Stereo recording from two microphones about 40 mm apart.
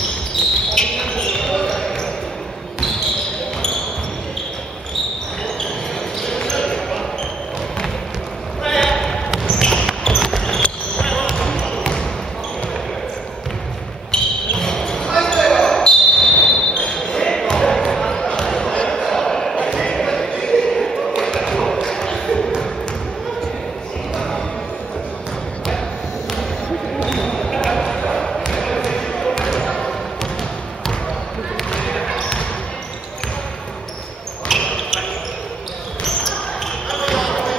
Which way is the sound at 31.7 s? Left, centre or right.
Left.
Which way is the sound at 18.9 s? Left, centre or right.
Centre.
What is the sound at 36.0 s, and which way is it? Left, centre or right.
Basketball bounce, centre.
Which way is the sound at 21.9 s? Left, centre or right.
Centre.